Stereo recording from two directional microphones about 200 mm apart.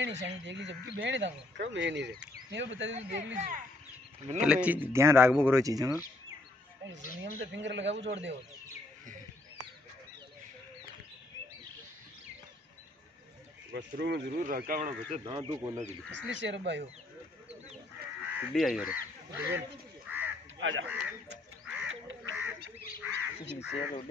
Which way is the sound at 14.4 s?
45° right (ahead or behind).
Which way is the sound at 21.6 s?
5° right (ahead or behind).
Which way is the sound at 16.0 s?
60° right (ahead or behind).